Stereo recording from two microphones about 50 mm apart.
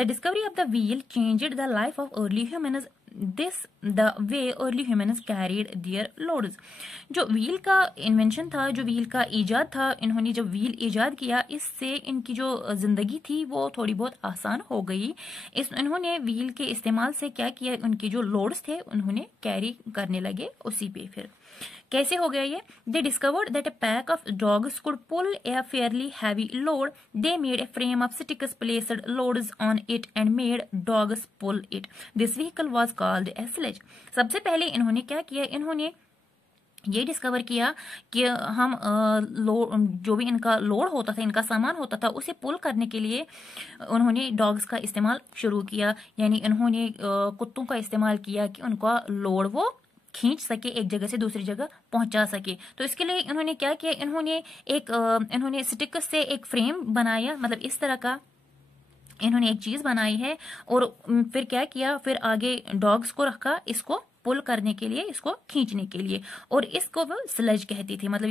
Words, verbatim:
The discovery of the wheel changed the life of early humans. This the way early humans carried their loads. जो wheel का invention था, जो wheel का ईजाद था, इन्होंने जब व्हील ईजाद किया, इससे इनकी जो जिंदगी थी वो थोड़ी बहुत आसान हो गई. इस इन्होंने व्हील के इस्तेमाल से क्या किया, उनके जो लोड्स थे उन्होंने कैरी करने लगे उसी पे. फिर कैसे हो गया ये? They discovered that a pack of dogs could pull a fairly heavy load. They made a frame of sticks, placed loads on it and made dogs pull it. This vehicle was called a sledge. सबसे पहले इन्होंने क्या किया, इन्होंने ये discover किया कि हम लो जो भी इनका लोड होता था, इनका सामान होता था, उसे पुल करने के लिए उन्होंने डॉग्स का इस्तेमाल शुरू किया. यानी इन्होंने कुत्तों का इस्तेमाल किया कि उनका लोड वो खींच सके, एक जगह से दूसरी जगह पहुंचा सके. तो इसके लिए इन्होंने क्या किया, इन्होंने एक इन्होंने स्टिक्स से एक फ्रेम बनाया, मतलब इस तरह का इन्होंने एक चीज बनाई है. और फिर क्या किया, फिर आगे डॉग्स को रखा इसको पुल करने के लिए, इसको खींचने के लिए, और इसको वो स्लेज कहती थी. मतलब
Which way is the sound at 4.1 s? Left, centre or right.
Centre.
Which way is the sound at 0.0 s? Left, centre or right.
Centre.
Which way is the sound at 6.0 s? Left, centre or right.
Right.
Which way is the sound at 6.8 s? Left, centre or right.
Centre.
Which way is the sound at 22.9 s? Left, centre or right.
Centre.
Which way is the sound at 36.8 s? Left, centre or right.
Centre.